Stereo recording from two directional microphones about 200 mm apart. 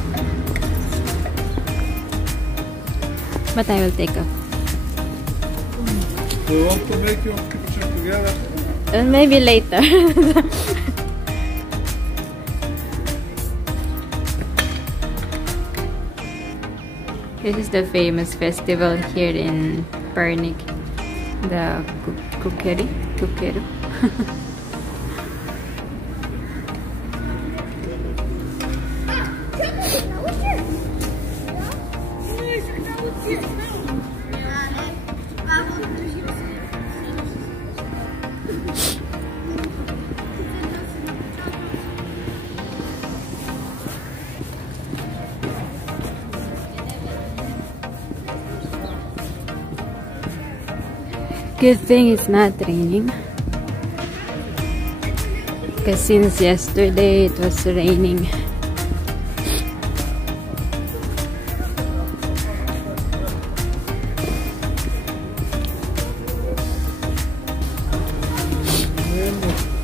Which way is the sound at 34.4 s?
65° right (ahead or behind).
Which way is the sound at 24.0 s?
5° right (ahead or behind).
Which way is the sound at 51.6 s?
5° right (ahead or behind).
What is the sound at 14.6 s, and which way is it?
Music, 60° right (ahead or behind).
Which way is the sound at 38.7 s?
Centre (ahead or behind).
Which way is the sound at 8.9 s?
5° right (ahead or behind).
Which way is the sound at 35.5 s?
65° right (ahead or behind).